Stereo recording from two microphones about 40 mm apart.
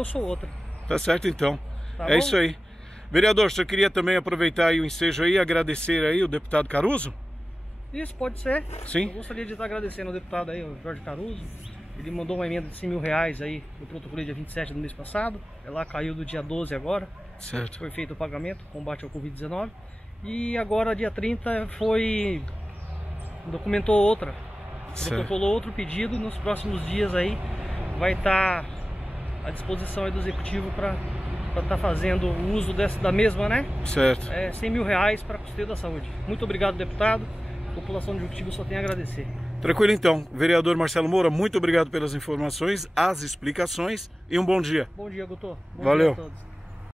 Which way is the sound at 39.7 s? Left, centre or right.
Centre.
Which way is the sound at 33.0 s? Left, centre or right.
Left.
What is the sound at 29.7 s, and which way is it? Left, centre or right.
Speech, left.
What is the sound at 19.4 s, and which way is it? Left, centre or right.
Speech, left.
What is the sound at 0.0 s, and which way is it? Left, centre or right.
Speech, left.